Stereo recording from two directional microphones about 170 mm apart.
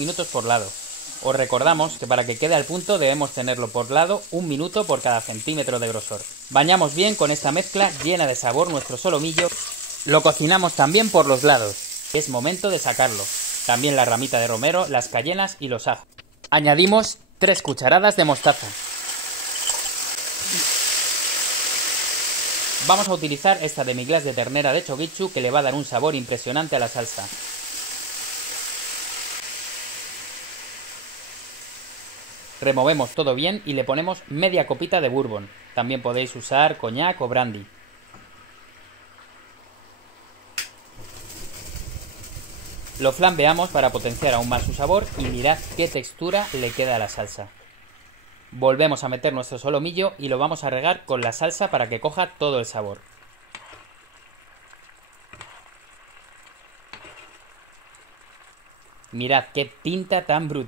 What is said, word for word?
minutos por lado. Os recordamos que para que quede al punto debemos tenerlo por lado un minuto por cada centímetro de grosor. Bañamos bien con esta mezcla llena de sabor nuestro solomillo. Lo cocinamos también por los lados. Es momento de sacarlo. También la ramita de romero, las cayenas y los ajos. Añadimos tres cucharadas de mostaza. Vamos a utilizar esta demi-glace de ternera de chogichu que le va a dar un sabor impresionante a la salsa. Removemos todo bien y le ponemos media copita de bourbon. También podéis usar coñac o brandy. Lo flambeamos para potenciar aún más su sabor y mirad qué textura le queda a la salsa. Volvemos a meter nuestro solomillo y lo vamos a regar con la salsa para que coja todo el sabor. Mirad qué pinta tan brutal.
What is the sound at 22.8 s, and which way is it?
Speech, 35° right (ahead or behind).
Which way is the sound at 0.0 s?
30° right (ahead or behind).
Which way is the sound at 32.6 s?
35° right (ahead or behind).